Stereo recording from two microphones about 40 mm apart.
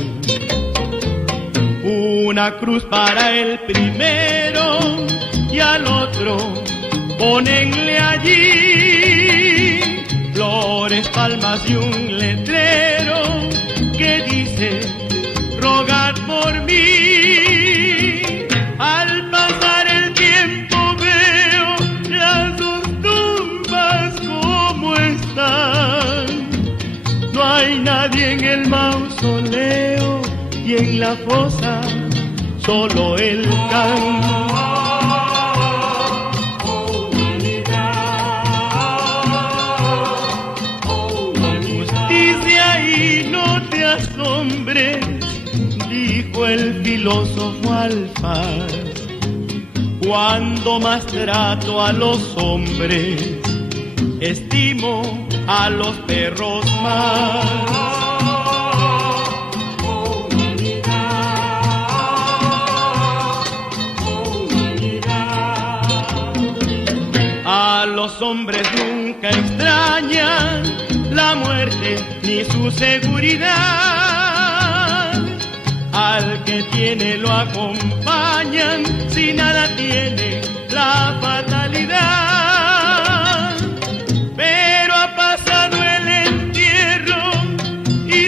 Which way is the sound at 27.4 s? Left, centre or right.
Left.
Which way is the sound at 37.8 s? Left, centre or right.
Left.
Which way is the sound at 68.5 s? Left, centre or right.
Left.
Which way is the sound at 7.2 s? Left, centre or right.
Left.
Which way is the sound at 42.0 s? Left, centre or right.
Left.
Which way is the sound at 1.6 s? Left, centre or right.
Left.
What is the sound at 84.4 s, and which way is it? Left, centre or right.
Music, left.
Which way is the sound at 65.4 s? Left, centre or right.
Left.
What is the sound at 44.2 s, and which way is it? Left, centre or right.
Music, left.